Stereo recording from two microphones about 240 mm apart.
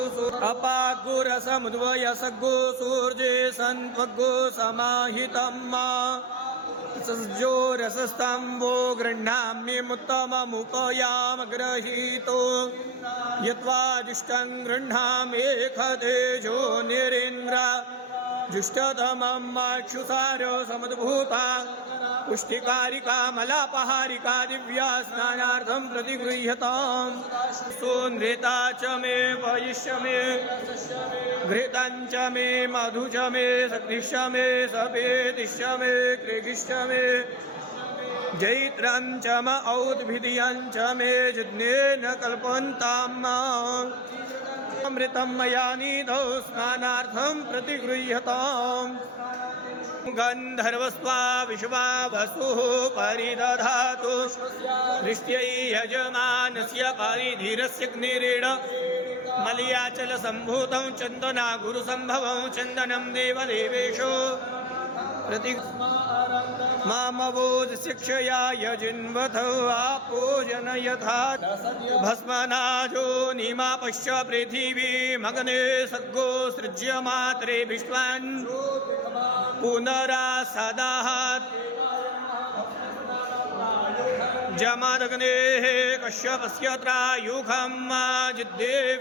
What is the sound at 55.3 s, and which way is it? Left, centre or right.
Chant, centre.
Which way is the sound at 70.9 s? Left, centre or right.
Centre.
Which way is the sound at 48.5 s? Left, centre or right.
Right.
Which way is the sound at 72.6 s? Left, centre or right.
Centre.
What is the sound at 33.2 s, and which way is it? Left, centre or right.
A man's voice, centre.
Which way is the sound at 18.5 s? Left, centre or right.
Centre.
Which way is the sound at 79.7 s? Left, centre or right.
Centre.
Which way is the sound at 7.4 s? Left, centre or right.
Right.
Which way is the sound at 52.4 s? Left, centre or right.
Centre.